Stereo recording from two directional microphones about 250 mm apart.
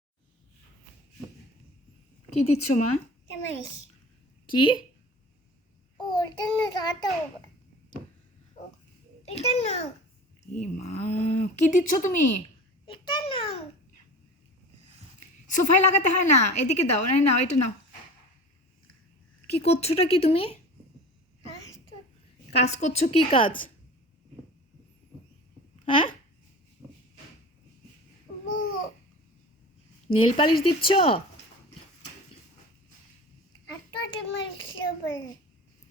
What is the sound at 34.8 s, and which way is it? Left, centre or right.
A child's voice, left.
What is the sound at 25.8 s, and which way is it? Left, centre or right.
A child's voice, centre.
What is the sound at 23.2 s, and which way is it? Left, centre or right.
Speech, left.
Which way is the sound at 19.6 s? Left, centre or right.
Left.